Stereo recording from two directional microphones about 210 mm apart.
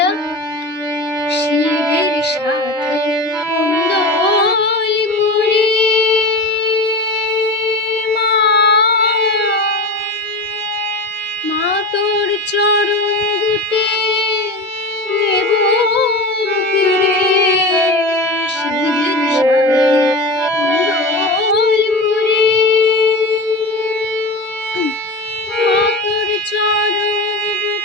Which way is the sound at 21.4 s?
55° left (ahead or behind).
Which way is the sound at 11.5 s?
55° left (ahead or behind).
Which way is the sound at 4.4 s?
55° left (ahead or behind).